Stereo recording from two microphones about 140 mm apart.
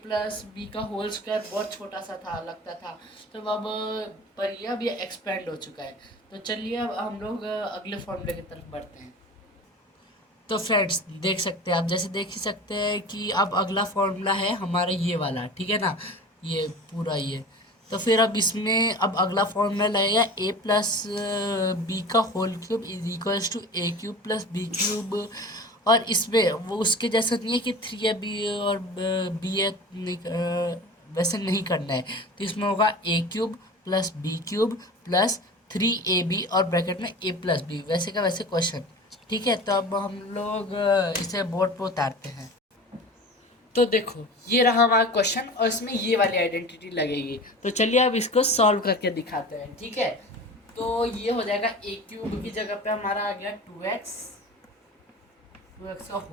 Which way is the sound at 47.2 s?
85° left.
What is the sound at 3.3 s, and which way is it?
A woman's voice, 35° left (ahead or behind).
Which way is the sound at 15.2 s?
45° left (ahead or behind).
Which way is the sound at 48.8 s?
90° left.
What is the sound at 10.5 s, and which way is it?
A woman's voice, 35° left (ahead or behind).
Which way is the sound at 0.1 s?
35° left (ahead or behind).